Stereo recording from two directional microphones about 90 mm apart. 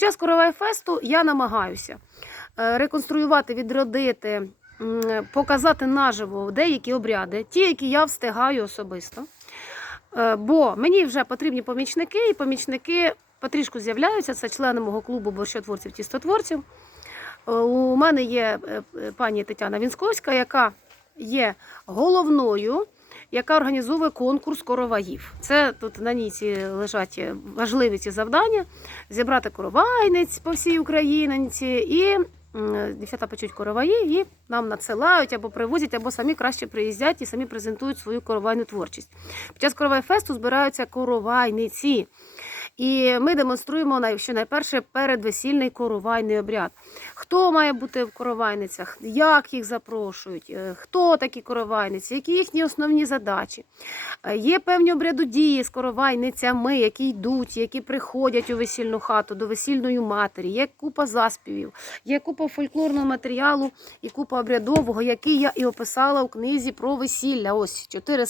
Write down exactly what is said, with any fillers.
Під час Коровайфесту я намагаюся реконструювати, відродити, показати наживо деякі обряди, ті, які я встигаю особисто. Бо мені вже потрібні помічники, і помічники потрішку з'являються, це члени мого клубу борщотворців-тістотворців. У мене є пані Тетяна Вінськовська, яка є головною, яка організовує конкурс короваїв. Це тут на ній ці лежать важливі ці завдання. Зібрати коровайниць по всій Українці, і дівчата почують короваї і нам надсилають або привозять, або самі краще приїздять і самі презентують свою коровайну творчість. Під час Коровайфесту збираються коровайниці. І ми демонструємо, що найперше, передвесільний коровайний обряд. Хто має бути в коровайницях, як їх запрошують, хто такі коровайниці, які їхні основні задачі. Є певні обрядодії з коровайницями, які йдуть, які приходять у весільну хату до весільної матері. Є купа заспівів, є купа фольклорного матеріалу і купа обрядового, який я і описала у книзі про весілля. Ось чотири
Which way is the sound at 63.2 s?
20° left (ahead or behind).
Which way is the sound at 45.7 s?
20° left (ahead or behind).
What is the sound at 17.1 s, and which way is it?
A woman's voice, 25° left (ahead or behind).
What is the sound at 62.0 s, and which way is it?
Speech, centre (ahead or behind).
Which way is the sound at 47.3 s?
25° left (ahead or behind).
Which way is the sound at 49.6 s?
15° left (ahead or behind).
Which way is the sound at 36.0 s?
30° left (ahead or behind).